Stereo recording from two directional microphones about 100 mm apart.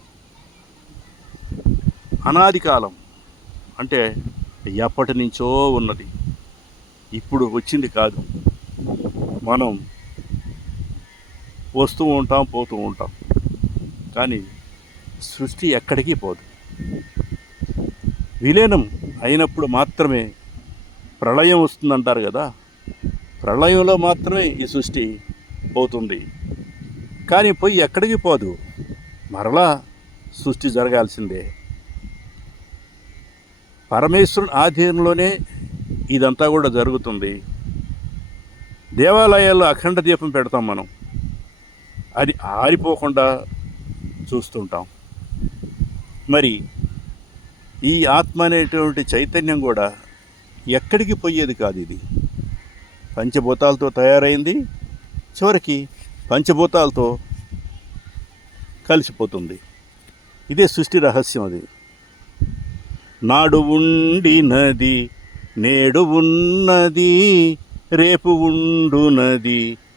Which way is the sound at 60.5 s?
35° right (ahead or behind).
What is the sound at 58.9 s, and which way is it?
Speech, 25° right (ahead or behind).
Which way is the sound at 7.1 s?
30° right (ahead or behind).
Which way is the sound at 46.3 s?
30° right (ahead or behind).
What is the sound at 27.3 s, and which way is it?
Speech, 30° right (ahead or behind).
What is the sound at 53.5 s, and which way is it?
Mantra, 35° right (ahead or behind).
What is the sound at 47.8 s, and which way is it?
Mantra, 30° right (ahead or behind).